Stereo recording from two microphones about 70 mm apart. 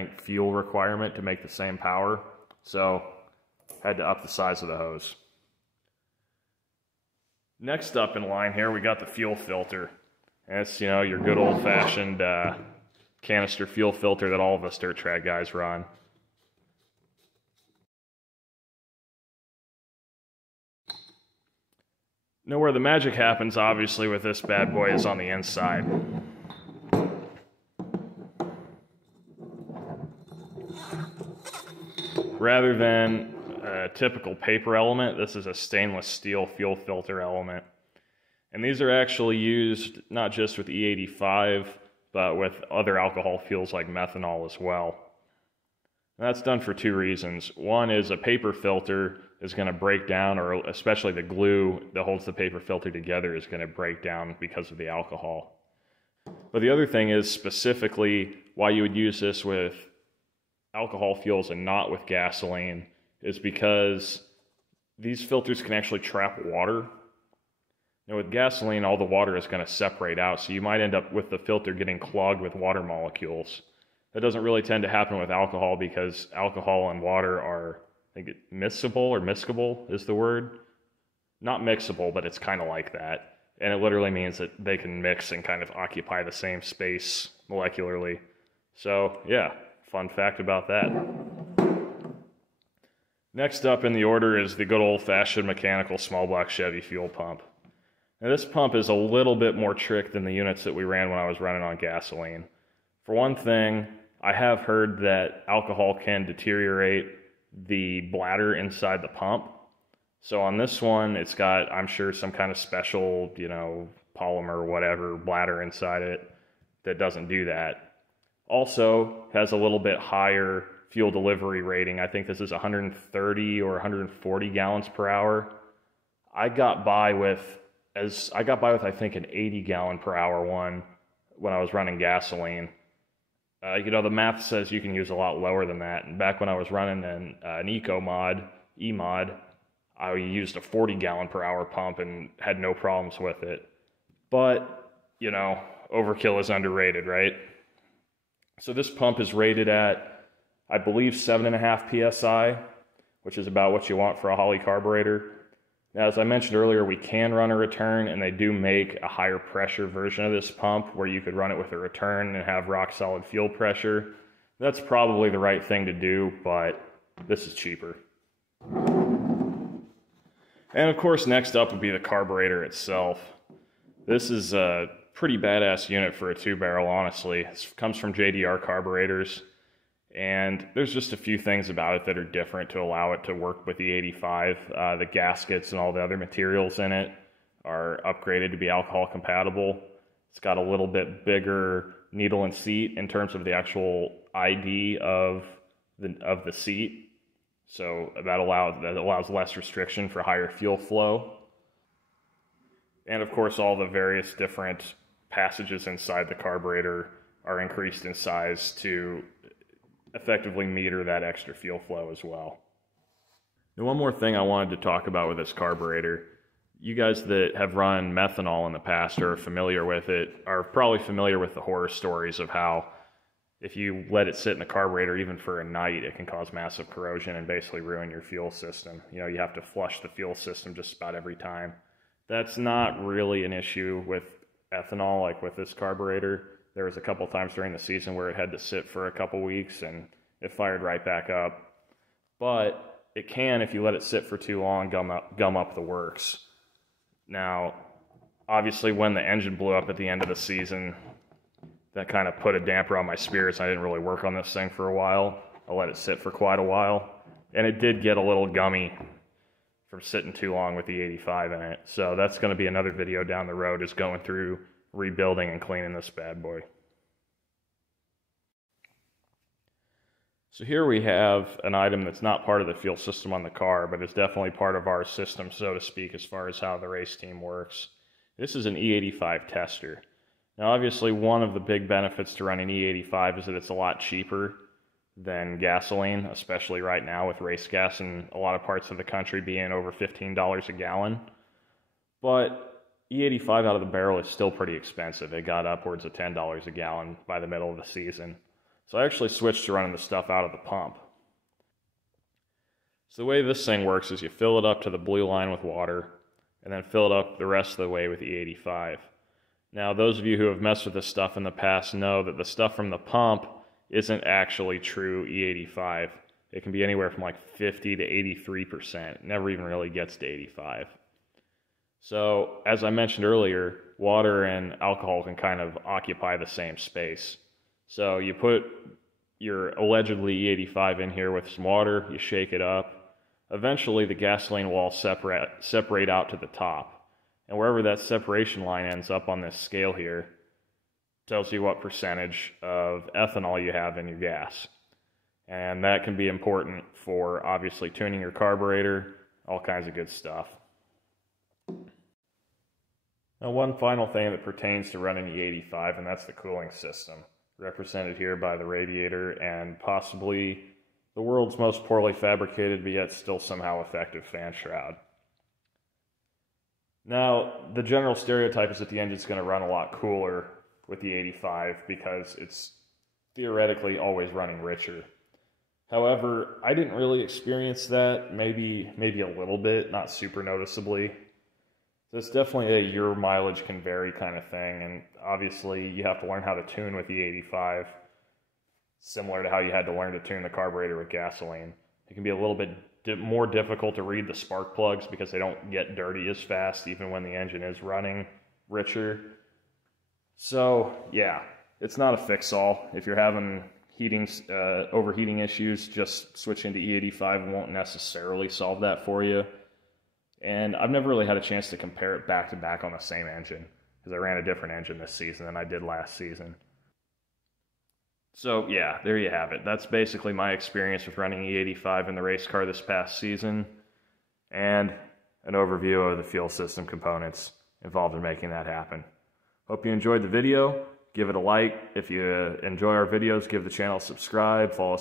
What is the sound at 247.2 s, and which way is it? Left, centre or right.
Speech, left.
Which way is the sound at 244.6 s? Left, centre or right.
Left.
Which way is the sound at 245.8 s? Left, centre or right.
Left.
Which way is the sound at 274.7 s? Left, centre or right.
Left.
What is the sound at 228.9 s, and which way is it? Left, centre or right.
Speech, left.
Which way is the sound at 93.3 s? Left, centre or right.
Centre.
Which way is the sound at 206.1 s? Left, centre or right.
Left.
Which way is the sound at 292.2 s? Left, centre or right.
Left.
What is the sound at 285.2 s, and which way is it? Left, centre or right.
Speech, left.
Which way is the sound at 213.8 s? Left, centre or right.
Left.